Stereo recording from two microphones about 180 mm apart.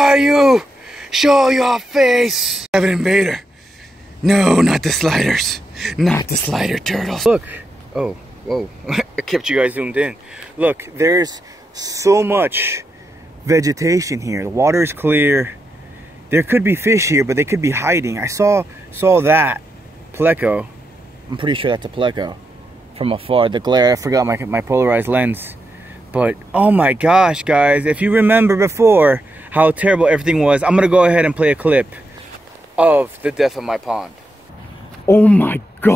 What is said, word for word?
Are you? Show your face! I have an invader. No, not the sliders. Not the slider turtles. Look. Oh, whoa. I kept you guys zoomed in. Look, there's so much vegetation here. The water is clear. There could be fish here, but they could be hiding. I saw saw that pleco. I'm pretty sure that's a pleco from afar. The glare, I forgot my, my polarized lens. But, oh my gosh, guys. If you remember before how terrible everything was, I'm going to go ahead and play a clip of the death of my pond. Oh my God.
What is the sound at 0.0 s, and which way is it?
Speech, centre (ahead or behind).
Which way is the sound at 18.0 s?
15° right (ahead or behind).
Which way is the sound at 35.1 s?
10° left (ahead or behind).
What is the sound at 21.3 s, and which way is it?
Speech, 30° right (ahead or behind).